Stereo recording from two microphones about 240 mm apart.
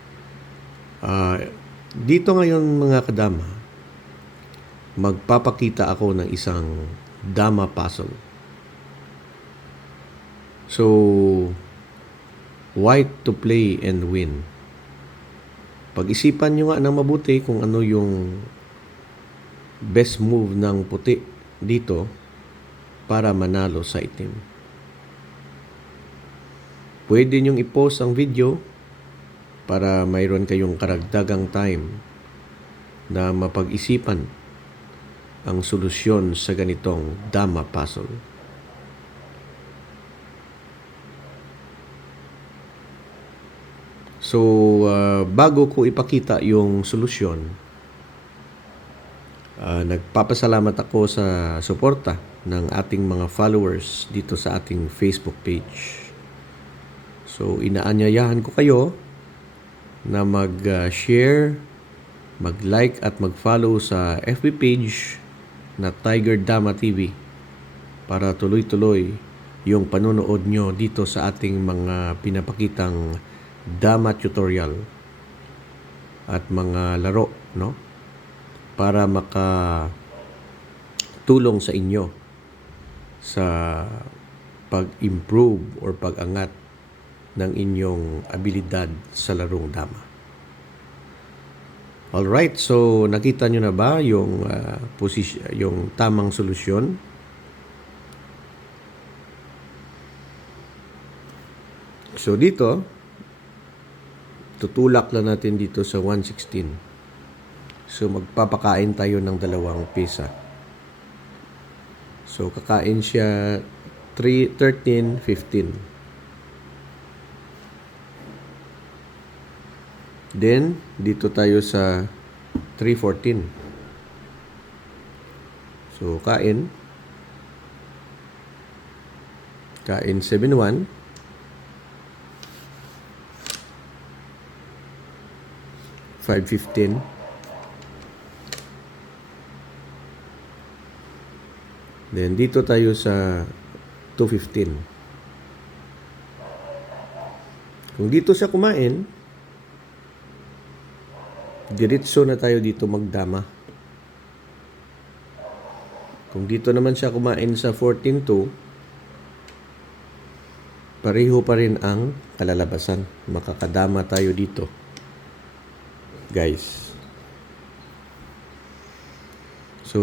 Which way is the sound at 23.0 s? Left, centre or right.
Centre.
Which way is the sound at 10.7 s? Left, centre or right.
Centre.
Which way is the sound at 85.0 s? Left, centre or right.
Centre.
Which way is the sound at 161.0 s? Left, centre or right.
Centre.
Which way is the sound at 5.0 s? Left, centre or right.
Centre.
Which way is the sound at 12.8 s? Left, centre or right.
Centre.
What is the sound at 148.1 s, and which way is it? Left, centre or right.
Speech, centre.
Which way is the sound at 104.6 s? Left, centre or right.
Centre.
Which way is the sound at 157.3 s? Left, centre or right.
Centre.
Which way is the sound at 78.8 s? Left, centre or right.
Centre.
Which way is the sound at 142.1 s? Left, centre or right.
Centre.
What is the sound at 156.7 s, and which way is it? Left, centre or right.
Speech, left.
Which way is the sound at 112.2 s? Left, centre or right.
Centre.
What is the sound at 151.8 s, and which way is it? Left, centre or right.
Speech, centre.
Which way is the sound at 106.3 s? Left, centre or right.
Centre.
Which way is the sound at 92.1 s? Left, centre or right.
Centre.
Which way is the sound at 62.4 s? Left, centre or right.
Centre.